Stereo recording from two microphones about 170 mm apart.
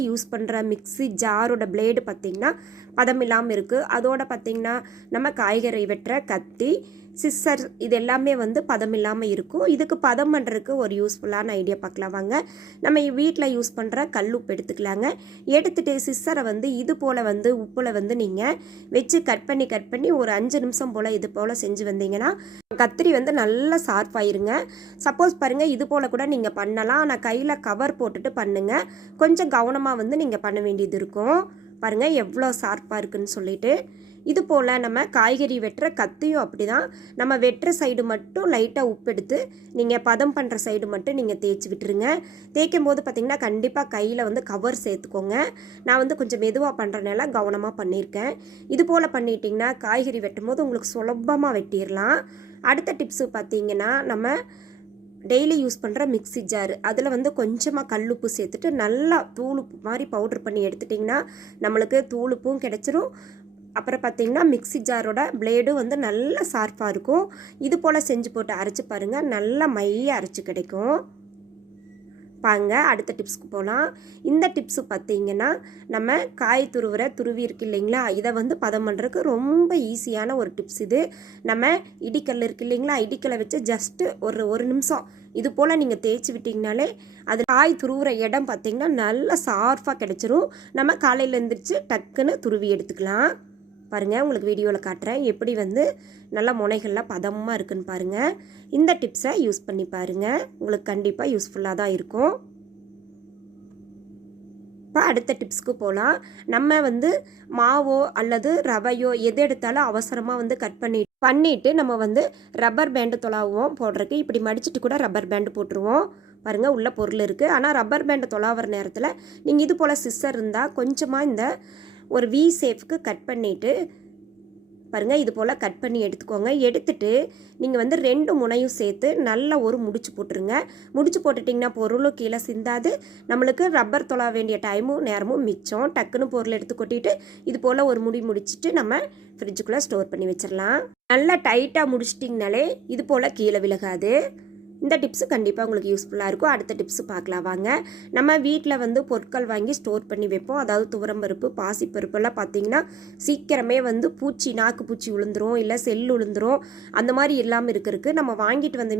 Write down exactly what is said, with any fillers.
Use பண்ணுற mixie ஜாரோட blade பார்த்திங்கன்னா பதம் இல்லாமல் இருக்குது. அதோட பார்த்திங்கன்னா நம்ம காய்கறி வெட்டுற கத்தி, சிஸ்ஸர் இது எல்லாமே வந்து பதம் இல்லாமல் இருக்கும். இதுக்கு பதம் பண்ணுறதுக்கு ஒரு யூஸ்ஃபுல்லான ஐடியா பார்க்கலாம் வாங்க. நம்ம வீட்டில் யூஸ் பண்ணுற கல் உப்பு எடுத்துக்கலாங்க. எடுத்துகிட்டு சிஸ்ஸரை வந்து இது போல் வந்து உப்பில் வந்து நீங்கள் வச்சு கட் பண்ணி கட் பண்ணி ஒரு அஞ்சு நிமிஷம் போல் இது போல் செஞ்சு வந்தீங்கன்னா கத்திரி வந்து நல்லா ஷார்ப்பாயிருங்க. சப்போஸ் பாருங்கள் இது போல் கூட நீங்கள் பண்ணலாம். ஆனால் கையில் கவர் போட்டுட்டு பண்ணுங்கள். கொஞ்சம் கவனமாக வந்து நீங்கள் பண்ண வேண்டியது இருக்கும். பாருங்கள் எவ்வளோ ஷார்ப்பாக இருக்குதுன்னு சொல்லிட்டு. இது போல் நம்ம காய்கறி வெட்டுற கத்தியும் அப்படி தான். நம்ம வெட்டுற சைடு மட்டும் லைட்டாக உப்பு எடுத்து நீங்கள் பதம் பண்ணுற சைடு மட்டும் நீங்கள் தேய்ச்சி விட்டுருங்க. தேய்க்கும் போது பார்த்திங்கன்னா கண்டிப்பாக கையில் வந்து கவர் சேர்த்துக்கோங்க. நான் வந்து கொஞ்சம் மெதுவாக பண்ணுறதுனால கவனமாக பண்ணியிருக்கேன். இது போல் பண்ணிட்டிங்கன்னா காய்கறி வெட்டும் போது உங்களுக்கு சுலபமாக வெட்டிடலாம். அடுத்த டிப்ஸு பார்த்திங்கன்னா நம்ம டெய்லி யூஸ் பண்ணுற மிக்ஸி ஜாரு, அதில் வந்து கொஞ்சமாக கல்லுப்பு சேர்த்துட்டு நல்லா தூளுப்பு மாதிரி பவுட்ரு பண்ணி எடுத்துட்டிங்கன்னா நம்மளுக்கு தூளுப்பும் கிடச்சிரும். அப்புறம் பார்த்திங்கன்னா மிக்ஸி ஜாரோட பிளேடும் வந்து நல்லா ஷார்ப்பாக இருக்கும். இது போல் செஞ்சு போட்டு அரைச்சி பாருங்கள், நல்லா மையாக அரைச்சி கிடைக்கும். பாருங்க அடுத்த டிப்ஸ்க்கு போகலாம். இந்த டிப்ஸு பார்த்திங்கன்னா நம்ம காய் துருவுற துருவி இருக்கு இல்லைங்களா, இதை வந்து பதம் பண்ணுறதுக்கு ரொம்ப ஈஸியான ஒரு டிப்ஸ் இது. நம்ம இடிக்கல் இருக்கு இல்லைங்களா, இடிக்கலை வச்சு ஜஸ்ட்டு ஒரு ஒரு நிமிஷம் இது போல் நீங்கள் தேய்ச்சி விட்டிங்கனாலே அது காய் துருவுற இடம் பார்த்திங்கன்னா நல்லா ஷார்ப்பாக கிடச்சிரும். நம்ம காலையில் எழுந்திரிச்சு டக்குன்னு துருவி எடுத்துக்கலாம். பாருங்கள் உங்களுக்கு வீடியோவில் காட்டுறேன் எப்படி வந்து நல்லா முனைகள்லாம் பதமாக இருக்குன்னு பாருங்கள். இந்த டிப்ஸை யூஸ் பண்ணி பாருங்கள், உங்களுக்கு கண்டிப்பாக யூஸ்ஃபுல்லாக தான் இருக்கும். இப்போ அடுத்த டிப்ஸ்க்கு போகலாம். நம்ம வந்து மாவோ அல்லது ரவையோ எது எடுத்தாலும் அவசரமாக வந்து கட் பண்ணி பண்ணிவிட்டு நம்ம வந்து ரப்பர் பேண்டு தொலாவுவோம் போடுறதுக்கு. இப்படி மடிச்சுட்டு கூட ரப்பர் பேண்டு போட்டுருவோம். பாருங்கள் உள்ள பொருள் இருக்குது. ஆனால் ரப்பர் பேண்டு தொலாவுற நேரத்தில் நீங்கள் இது போல் சிஸ்ஸர் இருந்தால் கொஞ்சமாக இந்த ஒரு வி ஷேப்புக்கு கட் பண்ணிவிட்டு பாருங்கள் இது போல் கட் பண்ணி எடுத்துக்கோங்க. எடுத்துட்டு நீங்கள் வந்து ரெண்டு முனையும் சேர்த்து நல்லா ஒரு முடிச்சு போட்டுருங்க. முடிச்சு போட்டுட்டிங்கன்னா பொருளும் கீழே சிந்தாது, நம்மளுக்கு ரப்பர் தொலா வேண்டிய டைமும் நேரமும் மிச்சம். டக்குன்னு பொருள் எடுத்து கொட்டிட்டு இது போல் ஒரு முடி முடிச்சுட்டு நம்ம ஃப்ரிட்ஜுக்குள்ளே ஸ்டோர் பண்ணி வச்சிடலாம். நல்லா டைட்டாக முடிச்சிட்டிங்கனாலே இது போல் கீழே விலகாது. இந்த டிப்ஸு கண்டிப்பாக உங்களுக்கு யூஸ்ஃபுல்லாக இருக்கும். அடுத்த டிப்ஸு பார்க்கலாம் வாங்க. நம்ம வீட்டில் வந்து பொருட்கள் வாங்கி ஸ்டோர் பண்ணி வைப்போம். அதாவது துவரம்பருப்பு, பாசிப்பருப்பெல்லாம் பார்த்திங்கன்னா சீக்கிரமே வந்து பூச்சி நாக்கு பூச்சி விழுந்துரும், இல்லை செல் விழுந்துரும். அந்த மாதிரி இல்லாமல் இருக்கிறதுக்கு நம்ம வாங்கிட்டு வந்த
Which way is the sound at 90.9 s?
25° right (ahead or behind).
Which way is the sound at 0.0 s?
20° right (ahead or behind).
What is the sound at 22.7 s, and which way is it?
A woman's voice, 20° right (ahead or behind).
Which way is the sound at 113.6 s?
25° right (ahead or behind).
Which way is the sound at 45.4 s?
20° right (ahead or behind).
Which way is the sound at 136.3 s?
20° right (ahead or behind).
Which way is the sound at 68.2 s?
20° right (ahead or behind).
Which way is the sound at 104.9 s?
25° right (ahead or behind).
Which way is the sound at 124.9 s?
25° right (ahead or behind).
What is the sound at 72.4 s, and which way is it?
A woman's voice, 20° right (ahead or behind).